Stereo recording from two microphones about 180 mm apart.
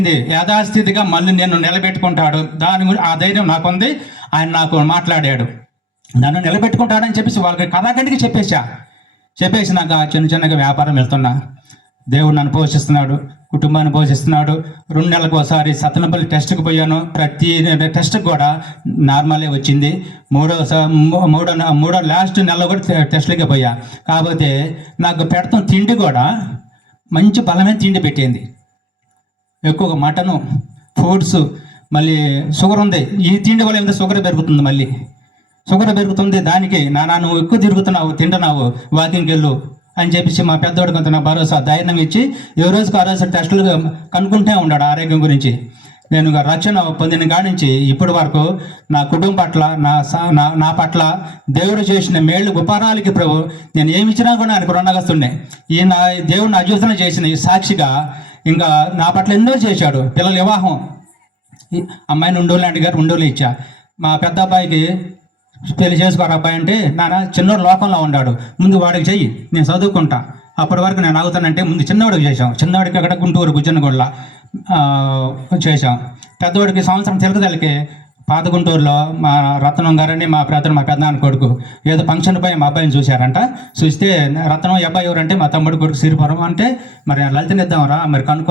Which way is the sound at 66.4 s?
25° left (ahead or behind).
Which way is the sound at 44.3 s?
25° left (ahead or behind).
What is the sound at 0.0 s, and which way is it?
A man's voice, 25° left (ahead or behind).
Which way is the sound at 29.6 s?
25° left (ahead or behind).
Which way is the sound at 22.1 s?
25° left (ahead or behind).